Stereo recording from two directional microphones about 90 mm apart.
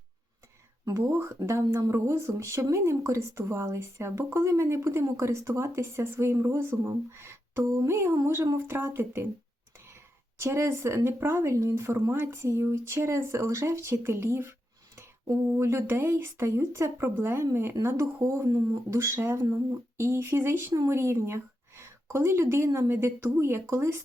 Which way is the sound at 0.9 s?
35° right (ahead or behind).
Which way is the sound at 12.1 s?
30° right (ahead or behind).